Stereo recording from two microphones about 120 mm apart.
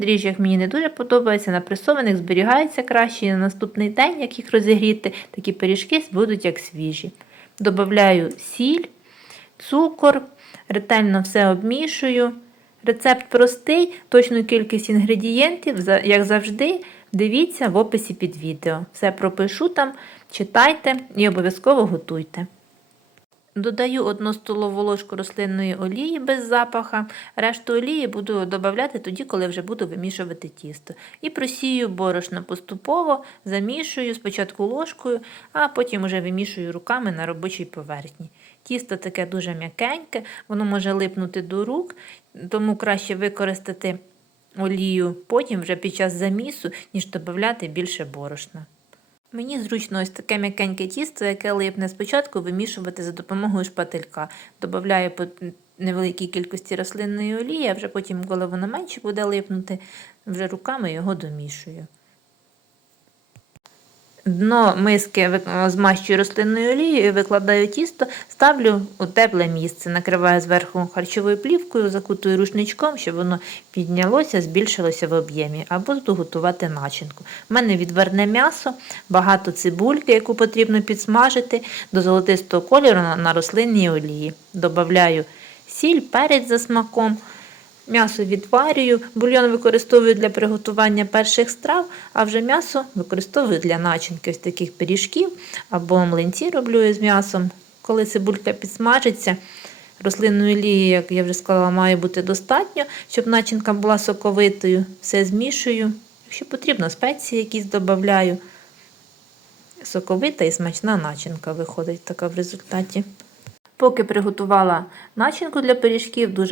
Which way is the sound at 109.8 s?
20° right (ahead or behind).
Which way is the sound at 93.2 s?
25° right (ahead or behind).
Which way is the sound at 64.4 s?
20° right (ahead or behind).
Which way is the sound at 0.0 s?
10° right (ahead or behind).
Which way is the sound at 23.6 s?
15° right (ahead or behind).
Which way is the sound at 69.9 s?
25° right (ahead or behind).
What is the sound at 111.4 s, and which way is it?
Speech, 30° right (ahead or behind).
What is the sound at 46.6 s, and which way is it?
Speech, 15° right (ahead or behind).